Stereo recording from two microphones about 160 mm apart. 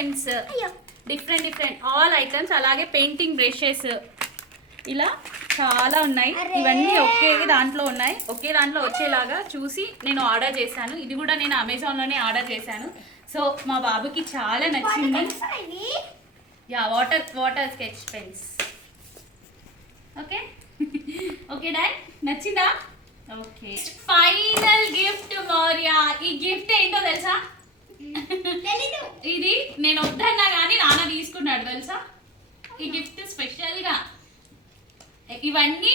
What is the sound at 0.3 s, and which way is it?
A woman's voice, 20° right (ahead or behind).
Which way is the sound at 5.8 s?
20° right (ahead or behind).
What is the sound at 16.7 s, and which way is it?
A woman's voice, centre (ahead or behind).